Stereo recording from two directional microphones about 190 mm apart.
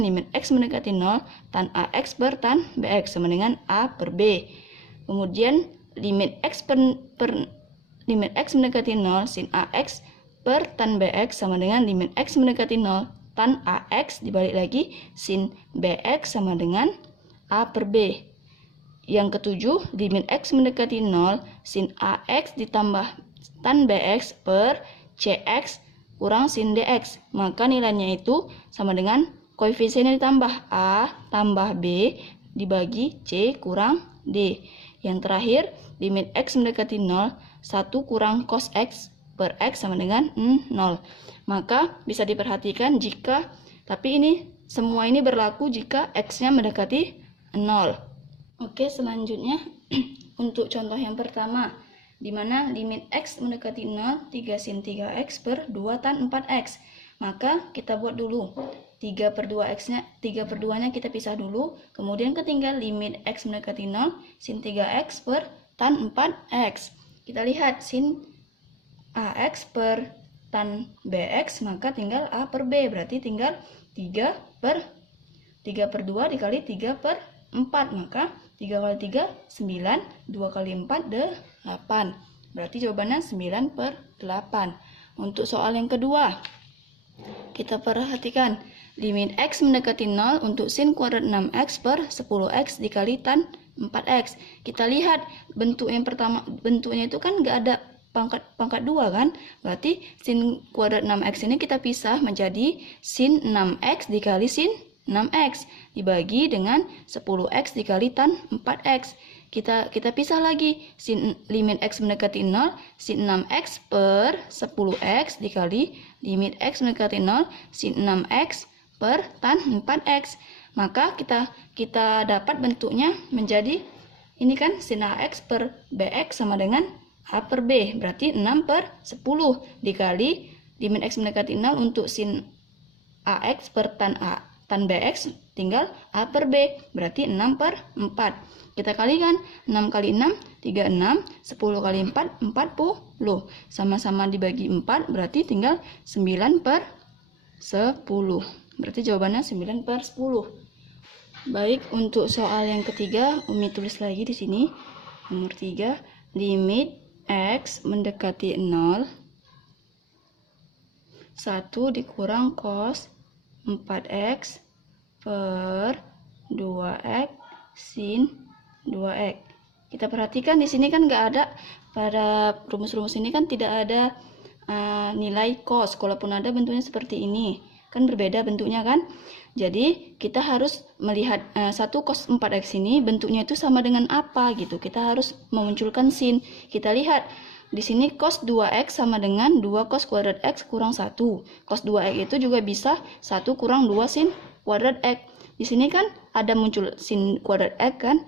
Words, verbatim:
min X mendekati nol, tan A X per tan B X sama dengan A per B. Kemudian limit X per, per limit X mendekati nol, sin A X per tan B X sama dengan limit X mendekati nol, tan A X dibalik lagi, sin B X sama dengan A per B. Yang ketujuh, limit X mendekati nol, sin A X ditambah tan B X per C X kurang sin D X. Maka nilainya itu sama dengan koefisiennya ditambah A tambah B dibagi C kurang D. Yang terakhir, limit X mendekati nol, satu kurang cos X per X sama dengan nol. Maka bisa diperhatikan jika, tapi ini semua ini berlaku jika X-nya mendekati nol. Oke, selanjutnya untuk contoh yang pertama, di mana limit X mendekati nol, tiga sin tiga X per dua tan empat X. Maka kita buat dulu tiga per dua X-nya, tiga per dua-nya kita pisah dulu, kemudian ketinggal limit X mendekati nol, sin tiga X per tan empat X. Kita lihat sin A X per tan B X, maka tinggal A per B, berarti tinggal tiga per dua dikali tiga per empat, maka tiga kali tiga, sembilan, dua kali empat, delapan. Berarti jawabannya sembilan per delapan. Untuk soal yang kedua, kita perhatikan limit X mendekati nol untuk sin kuadrat enam X per sepuluh X dikali tan empat X. Kita lihat bentuk yang pertama, bentuknya itu kan nggak ada pangkat pangkat dua kan, berarti sin kuadrat enam X ini kita pisah menjadi sin enam X dikali sin enam X dibagi dengan sepuluh X dikali tan empat X. Kita kita pisah lagi sin limit X mendekati nol, sin enam X per sepuluh X dikali limit X mendekati nol, sin enam X per tan empat X. Maka kita kita dapat bentuknya menjadi ini kan sin A X per B X sama dengan A per B, berarti enam per sepuluh dikali limit X mendekati nol untuk sin A X per tan A tan B X tinggal A per B, berarti enam per empat. Kita kalikan enam kali enam, tiga puluh enam, sepuluh kali empat, empat puluh. Sama-sama dibagi empat, berarti tinggal sembilan per sepuluh. Berarti jawabannya sembilan per sepuluh. Baik, untuk soal yang ketiga, Umi tulis lagi di sini. Nomor tiga, limit X mendekati nol, satu dikurang cos empat X per dua X sin dua X. Kita perhatikan di sini kan nggak ada, pada rumus-rumus ini kan tidak ada uh, nilai cos. Kalaupun ada bentuknya seperti ini, kan berbeda bentuknya kan. Jadi kita harus melihat uh, satu cos empat X ini bentuknya itu sama dengan apa gitu. Kita harus memunculkan sin. Kita lihat di sini cos dua X sama dengan dua cos kuadrat X kurang satu. Cos dua X itu juga bisa satu kurang dua sin kuadrat X. Di sini kan ada muncul sin kuadrat X kan.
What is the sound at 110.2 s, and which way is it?
A woman's voice, 45° right (ahead or behind).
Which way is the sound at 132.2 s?
40° right (ahead or behind).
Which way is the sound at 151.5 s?
30° right (ahead or behind).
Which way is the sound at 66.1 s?
35° right (ahead or behind).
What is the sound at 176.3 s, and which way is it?
A woman's voice, 40° right (ahead or behind).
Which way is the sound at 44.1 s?
40° right (ahead or behind).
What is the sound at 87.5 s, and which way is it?
Speech, 35° right (ahead or behind).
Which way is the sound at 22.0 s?
35° right (ahead or behind).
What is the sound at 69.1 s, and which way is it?
A woman's voice, 40° right (ahead or behind).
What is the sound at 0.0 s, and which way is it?
Speech, 40° right (ahead or behind).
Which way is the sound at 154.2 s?
40° right (ahead or behind).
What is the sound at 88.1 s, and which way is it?
A woman's voice, 40° right (ahead or behind).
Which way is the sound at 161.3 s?
45° right (ahead or behind).